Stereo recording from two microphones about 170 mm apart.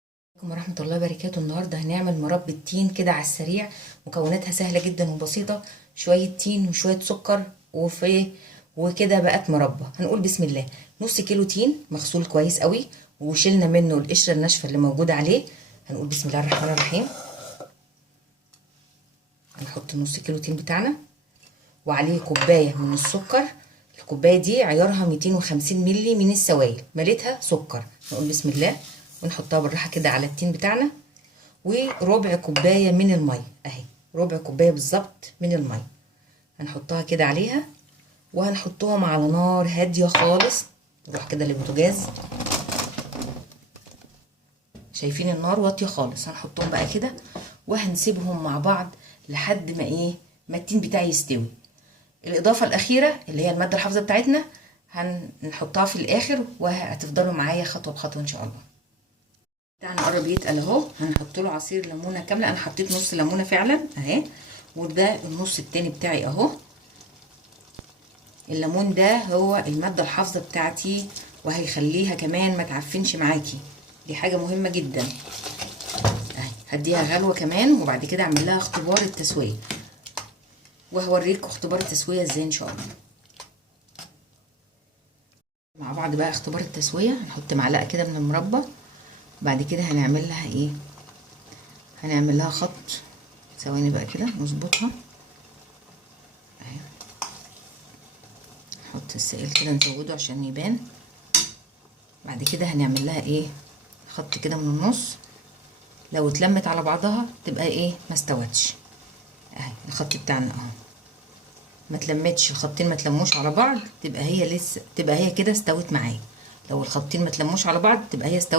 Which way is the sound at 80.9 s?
50° right (ahead or behind).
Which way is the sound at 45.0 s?
55° right (ahead or behind).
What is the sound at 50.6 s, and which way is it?
Speech, 55° right (ahead or behind).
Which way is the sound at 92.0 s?
55° right (ahead or behind).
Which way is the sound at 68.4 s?
55° right (ahead or behind).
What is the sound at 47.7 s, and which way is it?
Speech, 50° right (ahead or behind).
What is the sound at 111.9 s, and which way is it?
Speech, 45° right (ahead or behind).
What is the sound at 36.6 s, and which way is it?
Speech, 55° right (ahead or behind).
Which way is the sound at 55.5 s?
55° right (ahead or behind).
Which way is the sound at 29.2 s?
55° right (ahead or behind).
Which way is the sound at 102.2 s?
50° right (ahead or behind).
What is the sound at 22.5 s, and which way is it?
Speech, 55° right (ahead or behind).